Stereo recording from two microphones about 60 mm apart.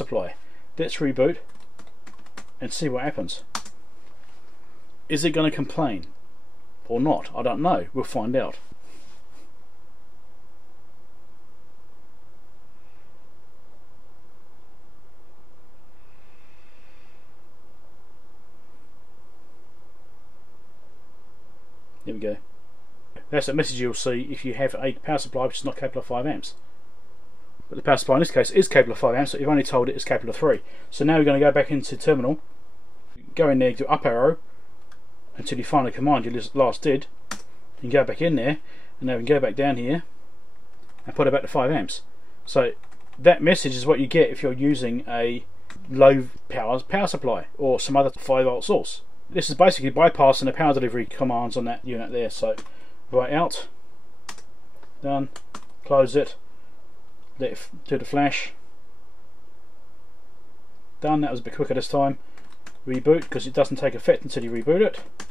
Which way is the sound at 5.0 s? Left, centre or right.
Left.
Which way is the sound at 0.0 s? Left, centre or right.
Left.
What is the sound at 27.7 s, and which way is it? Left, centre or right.
Speech, left.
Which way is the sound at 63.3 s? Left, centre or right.
Centre.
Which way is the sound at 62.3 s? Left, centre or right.
Centre.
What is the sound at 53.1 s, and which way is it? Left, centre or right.
Speech, left.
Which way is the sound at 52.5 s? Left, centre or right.
Centre.